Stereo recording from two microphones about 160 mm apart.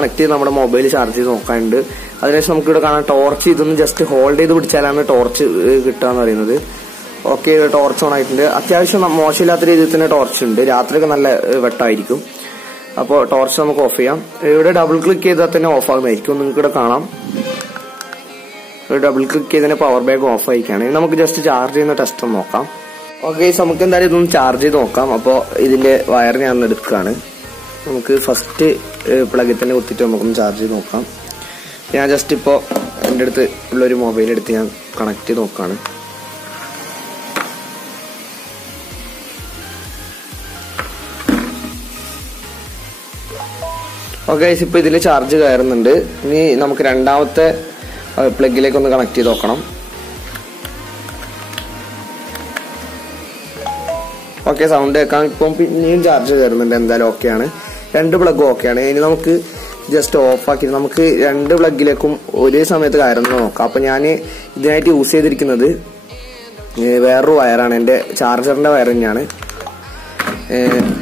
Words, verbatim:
Connect ചെയ്ത് നമ്മുടെ mobile charge ചെയ്ത് നോക്കാനുണ്ട്. അതിനുശേഷം നമുക്ക് ഇവിടെ കാണാം ടോർച്ച്. ഇതൊന്ന് ജസ്റ്റ് ഹോൾഡ് ചെയ്ത് പിടിച്ചാലാണ് ടോർച്ച് കിട്ടുക എന്ന് പറയുന്നത്. ഓക്കെ, ടോർച്ച് ഓൺ ആയിട്ടുണ്ട്. അത്യാവശ്യം മോശമില്ലാത്ത രീതിയിൽ തന്നെ ടോർച്ച് ഉണ്ട്. രാത്രിയൊക്കെ നല്ല വെട്ടമായിരിക്കും. അപ്പോൾ ടോർച്ച് നമുക്ക് ഓഫ് ചെയ്യാം. ഇവിടെ ഡബിൾ ക്ലിക്ക് ചെയ്താൽ തന്നെ ഓഫ് ആകുന്നതായിരിക്കും. നിങ്ങൾക്ക് ഇവിടെ കാണാം ഡബിൾ ക്ലിക്ക് ചെയ്തതിന് പവർ ബാങ്ക് ഓഫ് ആയിക്കാണ്. നമുക്ക് ജസ്റ്റ് ചാർജ് ചെയ്യുന്ന ടെസ്റ്റ് ഒന്ന് നോക്കാം. ഓക്കെ, നമുക്ക് എന്തായാലും ഇതൊന്ന് ചാർജ് ചെയ്ത് നോക്കാം. അപ്പോൾ ഇതിന്റെ വയർ ഞാൻ എടുക്കുകയാണ്. നമുക്ക് ഫസ്റ്റ് പ്ലഗിൽ തന്നെ കുത്തിയിട്ട് നമുക്കൊന്ന് ചാർജ് ചെയ്ത് നോക്കാം. ഞാൻ ജസ്റ്റ് ഇപ്പോൾ എൻ്റെ അടുത്ത് ഉള്ളൊരു മൊബൈൽ എടുത്ത് ഞാൻ കണക്ട് ചെയ്ത് നോക്കുകയാണ്. ഓക്കെ, ഇപ്പൊ ഇതിൽ ചാർജ് കയറുന്നുണ്ട്. ഇനി നമുക്ക് രണ്ടാമത്തെ പ്ലഗിലേക്ക് ഒന്ന് കണക്ട് ചെയ്ത് നോക്കണം. ഓക്കെ, സൗണ്ട് കേൾക്കാം. ഇപ്പം പിന്നെയും ചാർജ് കയറുന്നുണ്ട്. എന്തായാലും ഓക്കെയാണ്, രണ്ട് പ്ലഗും ഓക്കെയാണ്. ഇനി നമുക്ക് ജസ്റ്റ് ഓഫ് ആക്കി നമുക്ക് രണ്ട് പ്ലഗിലേക്കും ഒരേ സമയത്ത് കയറുന്നത് നോക്കാം. അപ്പൊ ഞാൻ ഇതിനായിട്ട് യൂസ് ചെയ്തിരിക്കുന്നത് വേറൊരു വയറാണ്. എന്റെ ചാർജറിന്റെ വയർ തന്നെയാണ്.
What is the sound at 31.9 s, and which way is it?
A man's voice, centre (ahead or behind).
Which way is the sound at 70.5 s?
5° left (ahead or behind).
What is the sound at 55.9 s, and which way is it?
Speech, 45° left (ahead or behind).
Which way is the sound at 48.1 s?
Centre (ahead or behind).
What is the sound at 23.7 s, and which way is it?
Speech, 5° left (ahead or behind).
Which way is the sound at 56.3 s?
25° left (ahead or behind).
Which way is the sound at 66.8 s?
20° left (ahead or behind).